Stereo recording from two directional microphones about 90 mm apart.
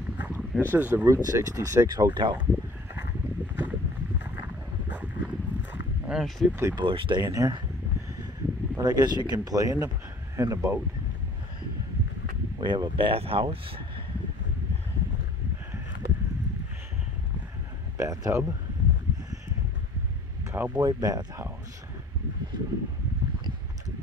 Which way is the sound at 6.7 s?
70° right (ahead or behind).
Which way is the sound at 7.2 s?
45° right (ahead or behind).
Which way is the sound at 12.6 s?
55° right (ahead or behind).